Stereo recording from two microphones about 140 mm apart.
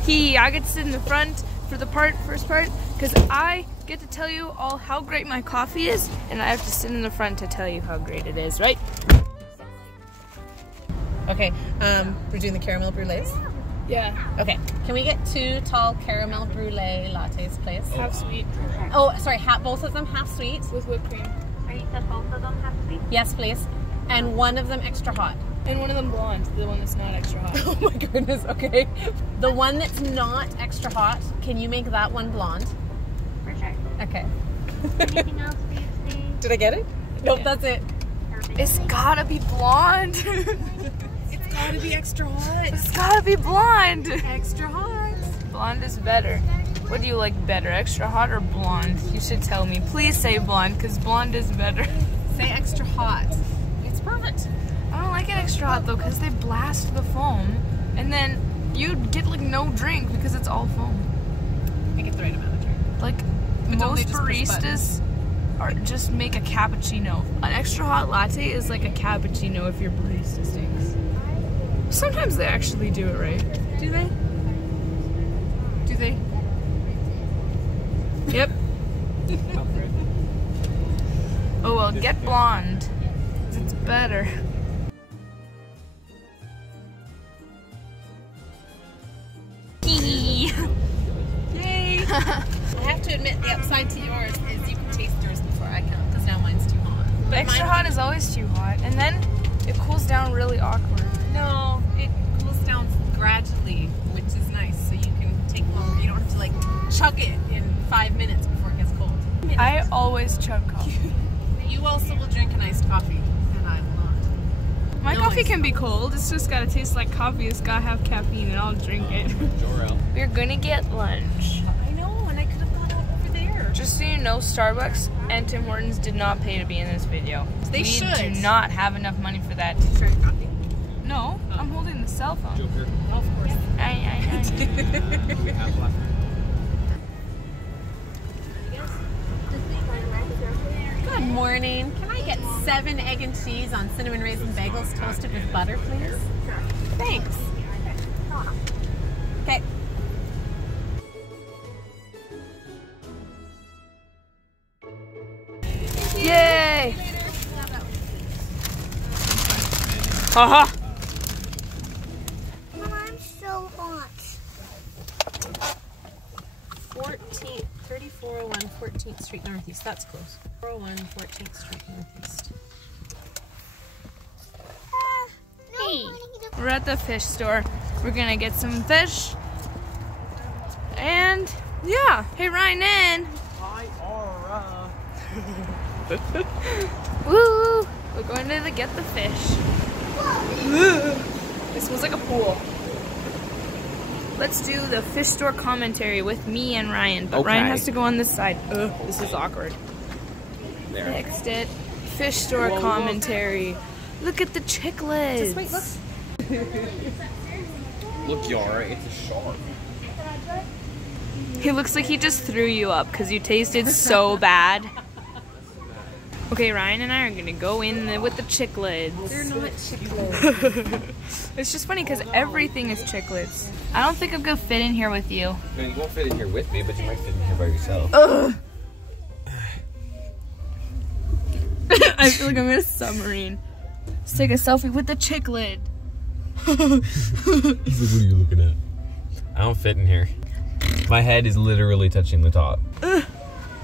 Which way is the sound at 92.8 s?
90° right.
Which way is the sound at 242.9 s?
5° right (ahead or behind).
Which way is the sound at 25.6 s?
50° right (ahead or behind).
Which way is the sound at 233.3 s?
10° left (ahead or behind).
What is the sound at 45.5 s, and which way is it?
Speech, 20° right (ahead or behind).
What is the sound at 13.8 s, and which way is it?
Speech, 55° right (ahead or behind).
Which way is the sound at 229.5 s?
70° right (ahead or behind).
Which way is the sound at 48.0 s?
5° left (ahead or behind).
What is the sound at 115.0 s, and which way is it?
Speech, centre (ahead or behind).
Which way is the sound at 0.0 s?
Centre (ahead or behind).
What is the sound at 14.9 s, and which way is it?
Speech, 35° right (ahead or behind).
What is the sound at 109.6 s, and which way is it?
Speech, centre (ahead or behind).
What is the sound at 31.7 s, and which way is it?
Speech, 30° right (ahead or behind).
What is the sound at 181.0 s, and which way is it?
Speech, 5° right (ahead or behind).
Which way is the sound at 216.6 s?
10° right (ahead or behind).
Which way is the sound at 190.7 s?
5° right (ahead or behind).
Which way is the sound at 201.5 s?
5° left (ahead or behind).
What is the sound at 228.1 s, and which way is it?
Speech, 15° left (ahead or behind).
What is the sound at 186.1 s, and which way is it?
Speech, 5° right (ahead or behind).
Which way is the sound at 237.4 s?
40° left (ahead or behind).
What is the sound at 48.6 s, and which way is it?
Speech, 20° right (ahead or behind).